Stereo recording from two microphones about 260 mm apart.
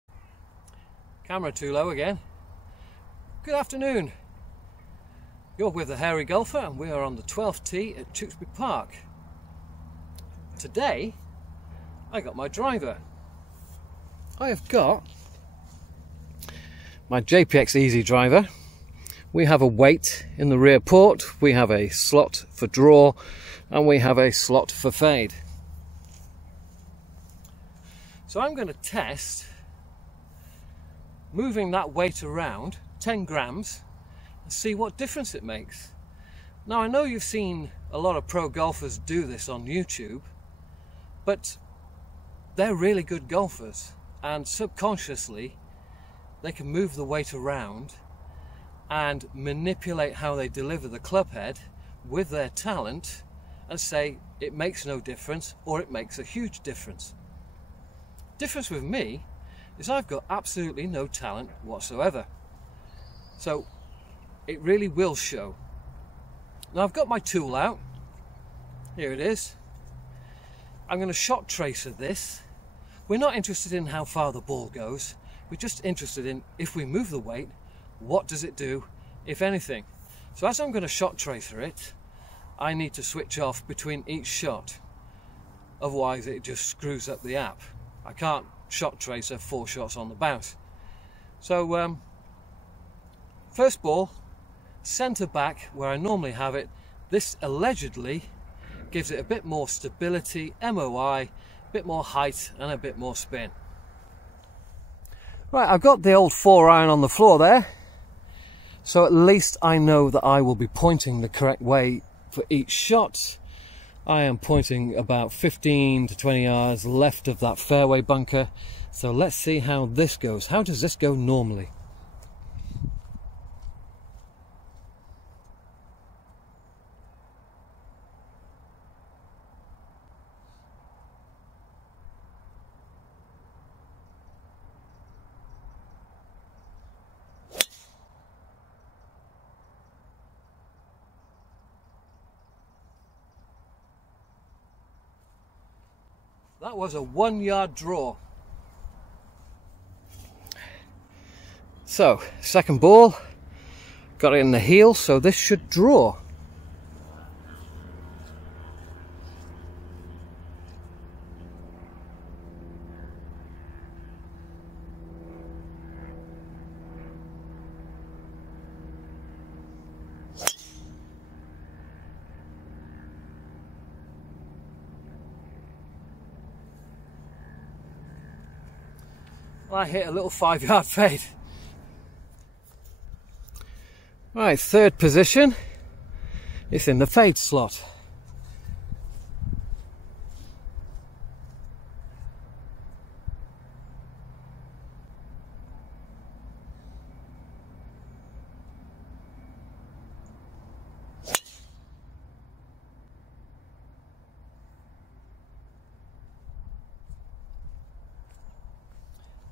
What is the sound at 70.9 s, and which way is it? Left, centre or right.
Speech, centre.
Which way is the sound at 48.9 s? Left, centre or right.
Centre.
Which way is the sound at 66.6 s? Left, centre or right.
Centre.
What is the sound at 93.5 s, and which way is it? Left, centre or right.
Speech, centre.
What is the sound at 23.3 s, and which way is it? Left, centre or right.
Speech, centre.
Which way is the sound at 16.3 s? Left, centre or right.
Centre.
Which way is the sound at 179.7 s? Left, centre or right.
Centre.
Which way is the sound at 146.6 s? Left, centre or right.
Centre.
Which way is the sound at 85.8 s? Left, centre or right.
Centre.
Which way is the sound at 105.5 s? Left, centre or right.
Centre.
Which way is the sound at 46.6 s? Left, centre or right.
Centre.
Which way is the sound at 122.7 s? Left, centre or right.
Left.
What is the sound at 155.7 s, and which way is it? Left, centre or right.
Speech, centre.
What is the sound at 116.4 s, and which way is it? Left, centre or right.
Speech, left.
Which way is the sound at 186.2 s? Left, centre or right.
Centre.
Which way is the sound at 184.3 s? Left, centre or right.
Centre.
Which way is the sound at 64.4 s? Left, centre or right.
Centre.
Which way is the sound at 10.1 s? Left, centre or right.
Centre.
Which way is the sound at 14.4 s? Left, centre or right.
Right.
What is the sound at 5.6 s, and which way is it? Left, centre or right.
Speech, centre.